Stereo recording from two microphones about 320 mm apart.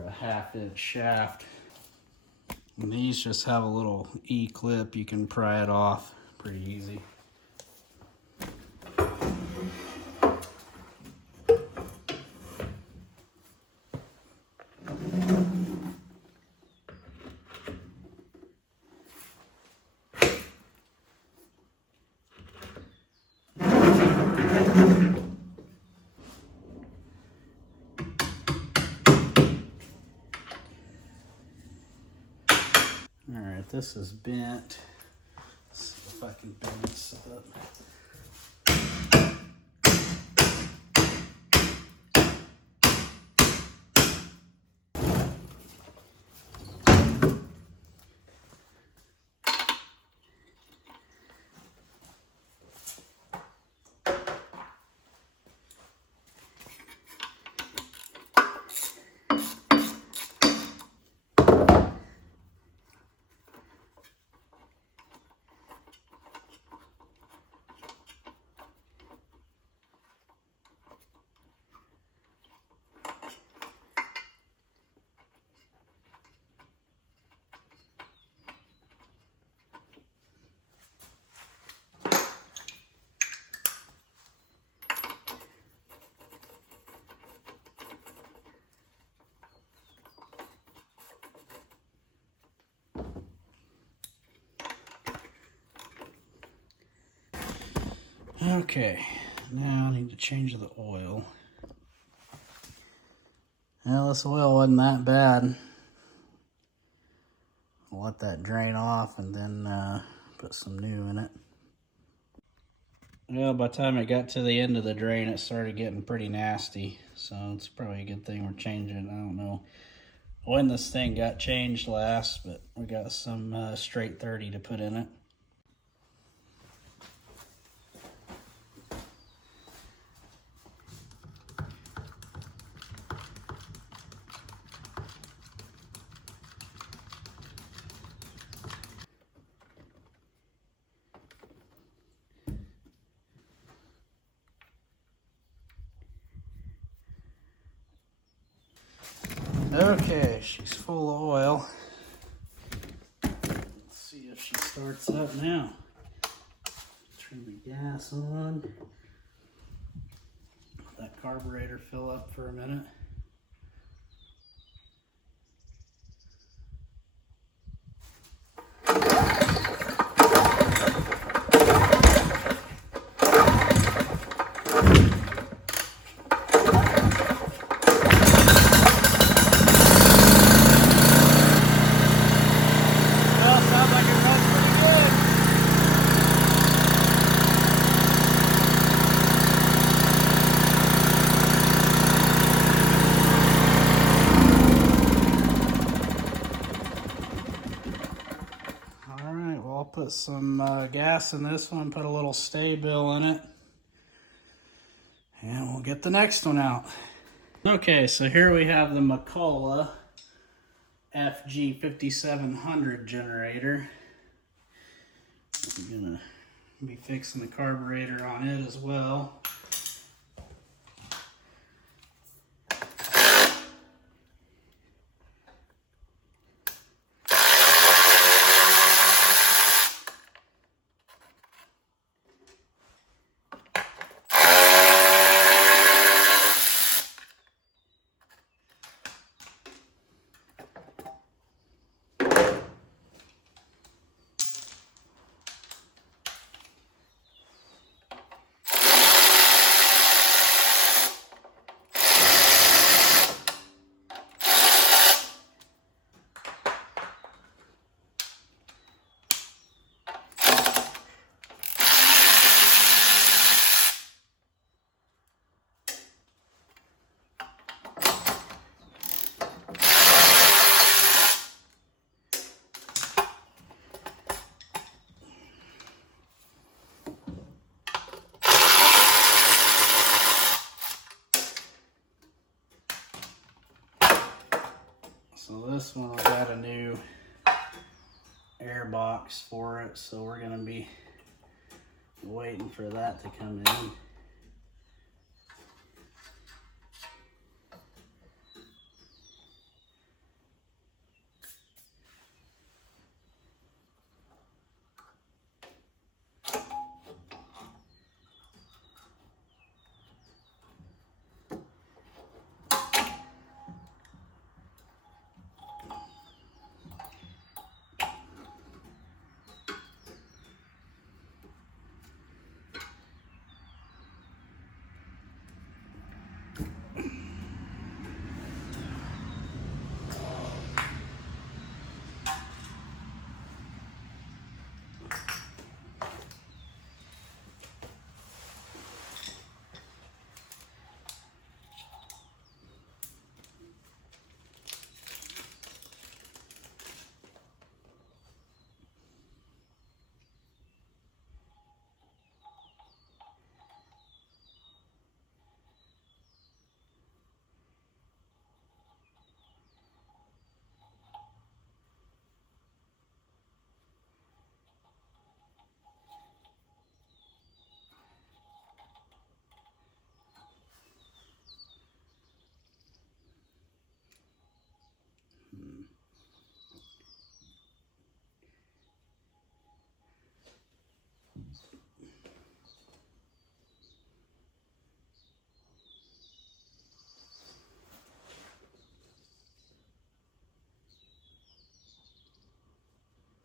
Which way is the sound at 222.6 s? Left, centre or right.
Centre.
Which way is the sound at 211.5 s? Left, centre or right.
Right.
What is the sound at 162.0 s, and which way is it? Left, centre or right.
Speech, right.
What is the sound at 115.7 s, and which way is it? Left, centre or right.
Speech, centre.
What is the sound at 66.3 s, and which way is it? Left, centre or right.
Filing, centre.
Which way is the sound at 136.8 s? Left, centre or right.
Centre.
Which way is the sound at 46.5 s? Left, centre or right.
Centre.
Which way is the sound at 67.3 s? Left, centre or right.
Centre.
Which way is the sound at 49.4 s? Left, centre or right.
Centre.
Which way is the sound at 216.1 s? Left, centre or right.
Right.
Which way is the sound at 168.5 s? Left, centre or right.
Centre.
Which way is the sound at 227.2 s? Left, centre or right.
Centre.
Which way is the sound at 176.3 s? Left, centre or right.
Centre.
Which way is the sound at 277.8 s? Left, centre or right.
Centre.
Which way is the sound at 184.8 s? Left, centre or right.
Centre.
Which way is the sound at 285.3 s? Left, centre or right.
Right.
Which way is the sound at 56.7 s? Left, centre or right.
Centre.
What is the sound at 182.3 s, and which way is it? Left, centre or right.
Vehicle, centre.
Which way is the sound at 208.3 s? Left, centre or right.
Right.